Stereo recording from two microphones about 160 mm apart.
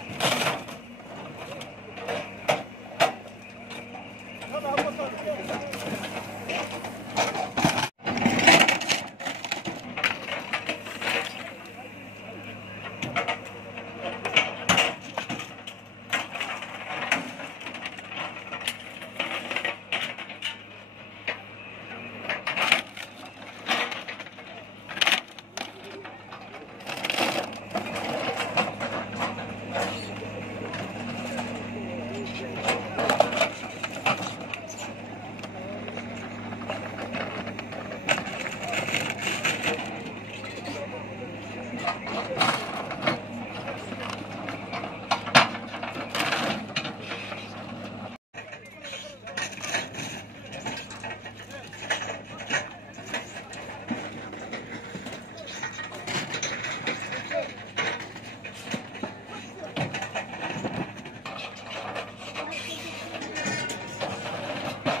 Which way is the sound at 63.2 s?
60° right (ahead or behind).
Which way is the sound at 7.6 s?
15° right (ahead or behind).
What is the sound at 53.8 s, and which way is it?
Music, 65° left (ahead or behind).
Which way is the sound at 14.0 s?
5° left (ahead or behind).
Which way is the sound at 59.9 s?
55° left (ahead or behind).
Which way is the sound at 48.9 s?
75° left (ahead or behind).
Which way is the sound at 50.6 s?
70° left (ahead or behind).